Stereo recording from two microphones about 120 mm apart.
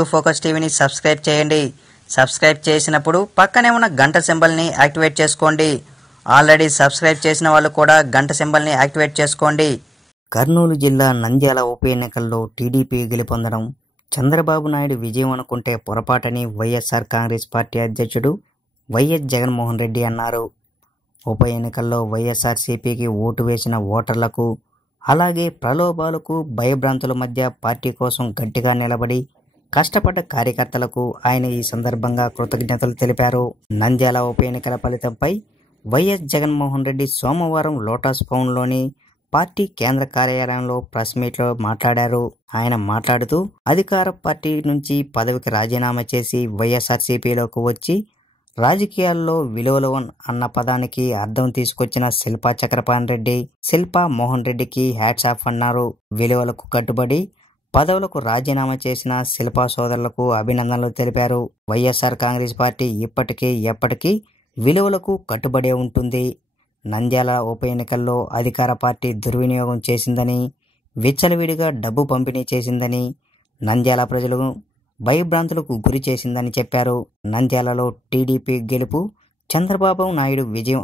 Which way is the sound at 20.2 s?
35° left (ahead or behind).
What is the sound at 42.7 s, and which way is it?
Speech, 55° left (ahead or behind).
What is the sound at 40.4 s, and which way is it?
Speech, 50° left (ahead or behind).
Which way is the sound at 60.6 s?
50° left (ahead or behind).